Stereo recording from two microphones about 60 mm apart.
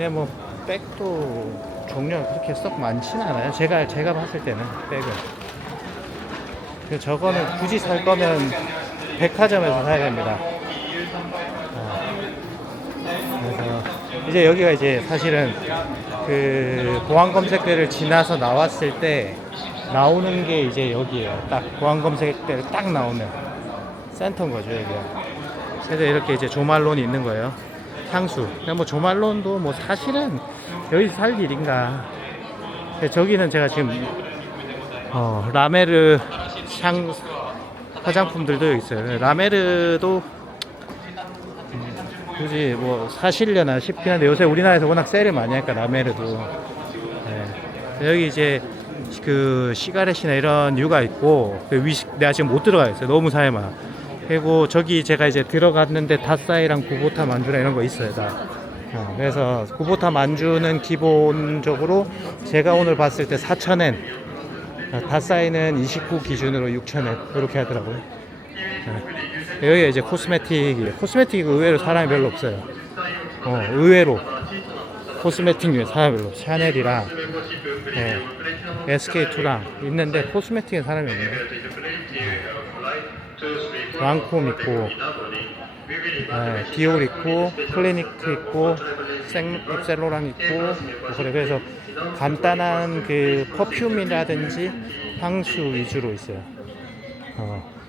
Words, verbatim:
네, 뭐 백도 종류가 그렇게 썩 많지는 않아요. 제가 제가 봤을 때는 백은. 저거는 굳이 살 거면 백화점에서 사야 됩니다. 그래서 이제 여기가 이제 사실은 그 보안 검색대를 지나서 나왔을 때 나오는 게 이제 여기에요. 딱 보안 검색대를 딱 나오는 센터인 거죠, 여기가. 그래서 이렇게 이제 조말론이 있는 거예요. 향수. 뭐 조말론도 뭐 사실은 여기서 살 일인가. 저기는 제가 지금 어, 라메르 향 화장품들도 여기 있어요. 라메르도 음, 굳이 뭐 사실려나 싶긴 한데 요새 우리나라에서 워낙 세일을 많이 하니까 라메르도. 네. 여기 이제 그 시가렛이나 이런 류가 있고 위스, 내가 지금 못 들어가 있어요. 너무 사이 많아. 그리고 저기 제가 이제 들어갔는데 닷사이랑 구보타 만주나 이런 거 있어요. 다. 어, 그래서 구보타 만주는 기본적으로 제가 오늘 봤을 때 사천 엔, 닷사이는 이십구 기준으로 육천 엔 이렇게 하더라고요. 네. 여기가 이제 코스메틱이에요. 코스메틱 의외로 사람이 별로 없어요. 어, 의외로 코스메틱 중에 사람이 별로 없어요. 샤넬이랑 네, 에스케이투랑 있는데 코스메틱에 사람이 없네. 네. 랑콤 있고, 네, 디올 있고, 클리니크 있고, 앰셀로랑 있고, 뭐 그래. 그래서 간단한 그 퍼퓸이라든지 향수 위주로 있어요. 어,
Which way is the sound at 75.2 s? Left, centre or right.
Centre.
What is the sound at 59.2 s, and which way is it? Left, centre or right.
A man's voice, centre.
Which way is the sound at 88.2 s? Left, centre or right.
Left.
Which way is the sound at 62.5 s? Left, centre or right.
Centre.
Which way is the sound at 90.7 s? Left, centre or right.
Centre.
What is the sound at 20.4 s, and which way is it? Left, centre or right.
Speech, left.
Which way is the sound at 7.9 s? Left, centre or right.
Centre.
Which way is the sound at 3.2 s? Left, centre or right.
Right.